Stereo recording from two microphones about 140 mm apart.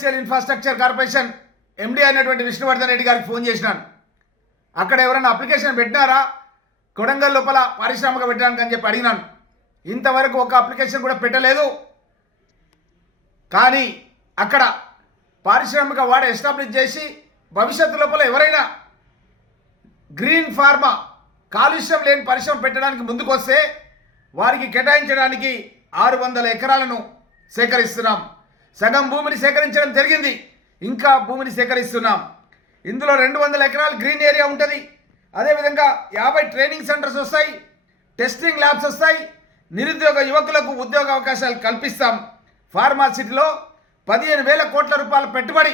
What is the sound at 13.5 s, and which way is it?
A man's voice, 25° right (ahead or behind).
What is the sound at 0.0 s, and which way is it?
A man's voice, 25° right (ahead or behind).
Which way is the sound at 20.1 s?
25° right (ahead or behind).